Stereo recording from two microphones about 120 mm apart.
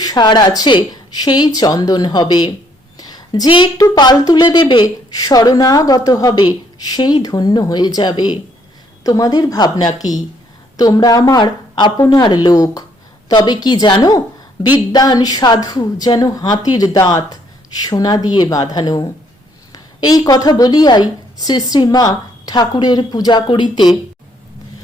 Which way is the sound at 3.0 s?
35° left (ahead or behind).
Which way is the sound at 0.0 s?
35° left (ahead or behind).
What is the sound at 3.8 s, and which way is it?
Speech, 35° left (ahead or behind).